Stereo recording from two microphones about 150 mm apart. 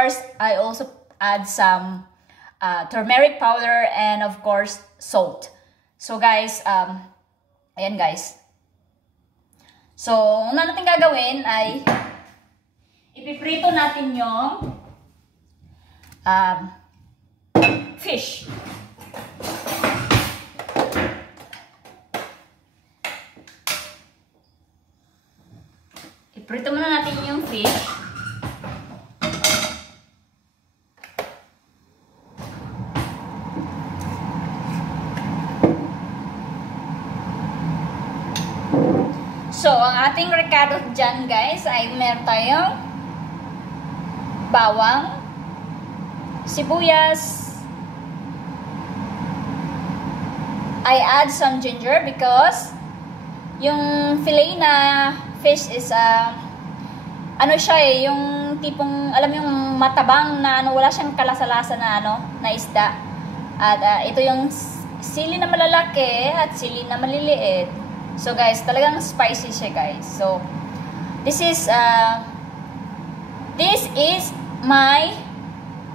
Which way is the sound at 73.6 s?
20° left (ahead or behind).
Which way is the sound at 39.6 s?
25° left (ahead or behind).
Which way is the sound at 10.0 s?
10° left (ahead or behind).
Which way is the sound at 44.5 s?
25° left (ahead or behind).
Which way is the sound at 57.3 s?
20° left (ahead or behind).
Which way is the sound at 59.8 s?
15° left (ahead or behind).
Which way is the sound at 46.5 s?
20° left (ahead or behind).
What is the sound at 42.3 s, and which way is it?
Child singing, 25° left (ahead or behind).